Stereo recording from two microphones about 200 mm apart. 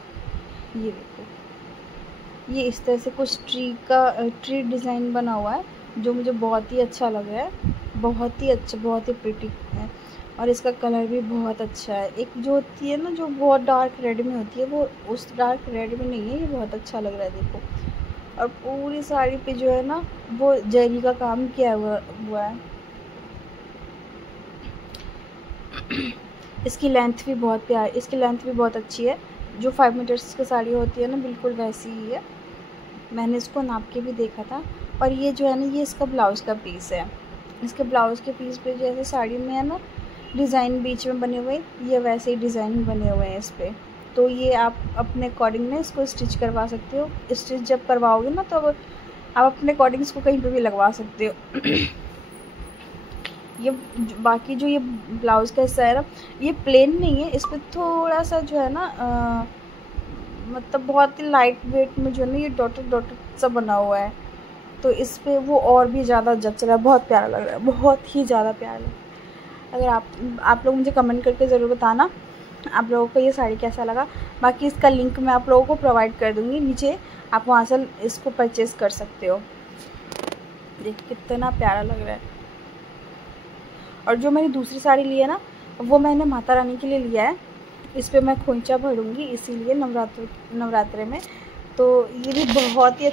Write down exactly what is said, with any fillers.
ये देखो, ये इस तरह से कुछ ट्री का ट्री डिज़ाइन बना हुआ है जो मुझे बहुत ही अच्छा लग रहा है, बहुत ही अच्छा, बहुत ही प्रिटी है और इसका कलर भी बहुत अच्छा है। एक जो होती है ना जो बहुत डार्क रेड में होती है, वो उस डार्क रेड में नहीं है, ये बहुत अच्छा लग रहा है देखो। और पूरी साड़ी पे जो है ना वो जरी का काम किया हुआ हुआ है। इसकी लेंथ भी बहुत प्यार इसकी लेंथ भी बहुत अच्छी है, जो फाइव मीटर्स की साड़ी होती है ना बिल्कुल वैसी ही है। मैंने इसको नाप के भी देखा था। और ये जो है ना ये इसका ब्लाउज़ का पीस है। इसके ब्लाउज़ के पीस पे जैसे साड़ी में है ना डिज़ाइन बीच में बने हुए, ये वैसे ही डिज़ाइन बने हुए हैं इस पर। तो ये आप अपने अकॉर्डिंग ना इसको स्टिच करवा सकते हो। स्टिच जब करवाओगे ना तो अब आप अपने अकॉर्डिंग इसको कहीं पे भी लगवा सकते हो। ये बाकी जो ये ब्लाउज़ का हिस्सा है ना ये प्लेन नहीं है, इस पर थोड़ा सा जो है ना आ, मतलब बहुत ही लाइट वेट में जो है ना ये डॉटेड डॉटेड सा बना हुआ है, तो इस पर वो और भी ज़्यादा जच रहा है, बहुत प्यारा लग रहा है, बहुत ही ज़्यादा प्यारा लग रहा है। अगर आप आप लोग मुझे कमेंट करके ज़रूर बताना आप लोगों को ये साड़ी कैसा लगा। बाकी इसका लिंक मैं आप लोगों को प्रोवाइड कर दूँगी नीचे, आप वहाँ से इसको परचेज़ कर सकते हो। देखिए कितना प्यारा लग रहा है। और जो मैंने दूसरी साड़ी ली है ना वो मैंने माता रानी के लिए लिया है। इस पर मैं खोंचा भरूँगी इसीलिए नवरात्र नवरात्रे में। तो ये भी बहुत ही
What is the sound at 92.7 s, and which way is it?
A woman's voice, 15° right (ahead or behind).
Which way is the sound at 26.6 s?
Centre (ahead or behind).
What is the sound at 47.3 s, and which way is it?
A woman's voice, 5° left (ahead or behind).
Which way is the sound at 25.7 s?
5° left (ahead or behind).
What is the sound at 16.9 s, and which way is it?
A woman's voice, centre (ahead or behind).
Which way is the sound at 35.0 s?
Centre (ahead or behind).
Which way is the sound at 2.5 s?
5° right (ahead or behind).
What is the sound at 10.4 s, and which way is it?
A woman's voice, centre (ahead or behind).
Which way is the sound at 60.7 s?
5° right (ahead or behind).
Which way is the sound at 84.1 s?
5° right (ahead or behind).